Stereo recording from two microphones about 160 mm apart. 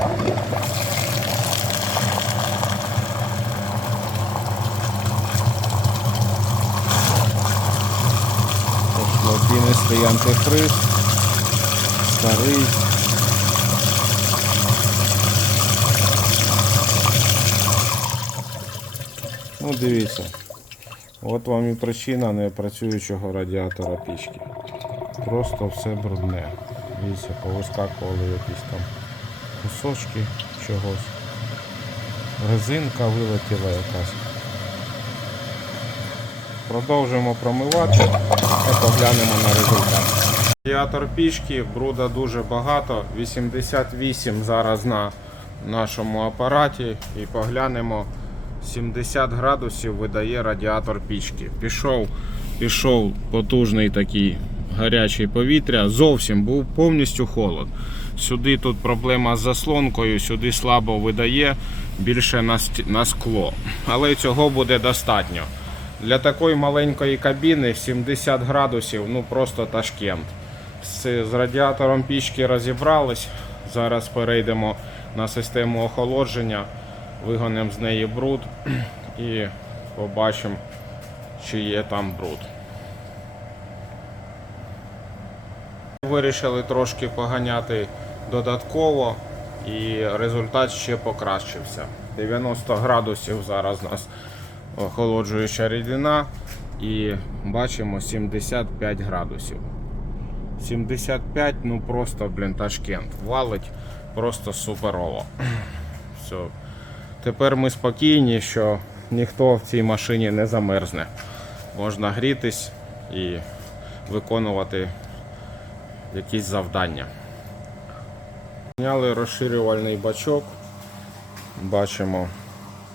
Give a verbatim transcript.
Пінистий антифриз, старий. Ну, дивіться, от вам і причина непрацюючого радіатора пічки. Просто все брудне. Дивіться, повискакували якісь там кусочки чогось. Резинка вилетіла якась. Продовжуємо промивати і поглянемо на результат. Радіатор пічки, бруда дуже багато, вісімдесят вісім зараз на нашому апараті. І поглянемо, сімдесят градусів видає радіатор пічки. Пішов, пішов потужний такий гарячий повітря, зовсім був повністю холод. Сюди тут проблема з заслонкою, сюди слабо видає, більше на, на скло. Але цього буде достатньо. Для такої маленької кабіни сімдесят градусів, ну просто Ташкент. З, з радіатором пічки розібрались. Зараз перейдемо на систему охолодження, вигонимо з неї бруд і побачимо, чи є там бруд. Вирішили трошки поганяти додатково і результат ще покращився. дев'яносто градусів зараз у нас охолоджуюча рідина і бачимо сімдесят п'ять градусів. сімдесят п'ять, ну просто, блін, Ташкент. Валить просто суперово. Все. Тепер ми спокійні, що ніхто в цій машині не замерзне. Можна грітись і виконувати якісь завдання. Зняли розширювальний бачок. Бачимо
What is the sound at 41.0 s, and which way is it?
Speech, 5° left (ahead or behind).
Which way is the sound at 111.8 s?
5° left (ahead or behind).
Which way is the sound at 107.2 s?
Centre (ahead or behind).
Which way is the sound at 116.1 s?
10° left (ahead or behind).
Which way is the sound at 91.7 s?
15° left (ahead or behind).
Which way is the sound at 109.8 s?
Centre (ahead or behind).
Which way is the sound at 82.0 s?
Centre (ahead or behind).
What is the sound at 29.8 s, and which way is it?
Speech, centre (ahead or behind).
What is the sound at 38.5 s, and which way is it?
Speech, 15° left (ahead or behind).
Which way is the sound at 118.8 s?
5° left (ahead or behind).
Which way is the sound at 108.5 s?
15° right (ahead or behind).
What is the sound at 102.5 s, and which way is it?
Speech, 5° right (ahead or behind).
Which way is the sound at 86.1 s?
Centre (ahead or behind).